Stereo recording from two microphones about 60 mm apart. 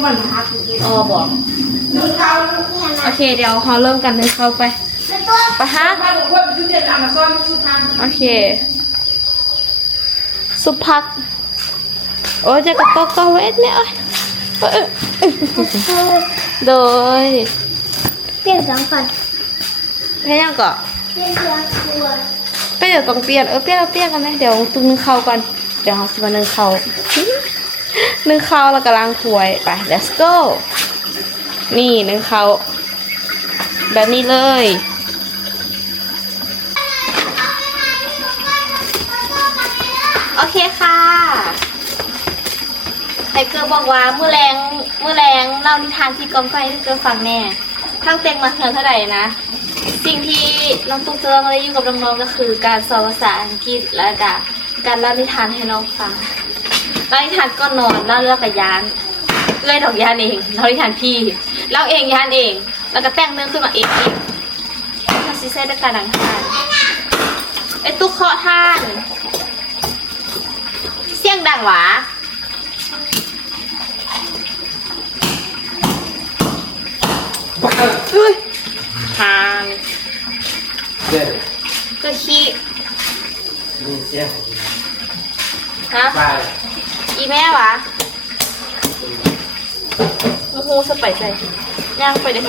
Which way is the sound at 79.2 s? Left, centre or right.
Centre.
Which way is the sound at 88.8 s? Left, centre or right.
Centre.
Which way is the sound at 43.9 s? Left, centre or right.
Centre.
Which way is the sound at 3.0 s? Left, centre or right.
Centre.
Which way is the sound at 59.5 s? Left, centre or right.
Centre.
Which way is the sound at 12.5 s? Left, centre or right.
Right.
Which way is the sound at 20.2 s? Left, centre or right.
Left.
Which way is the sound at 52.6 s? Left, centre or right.
Centre.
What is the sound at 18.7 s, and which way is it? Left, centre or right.
A child's voice, left.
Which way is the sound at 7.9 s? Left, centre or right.
Centre.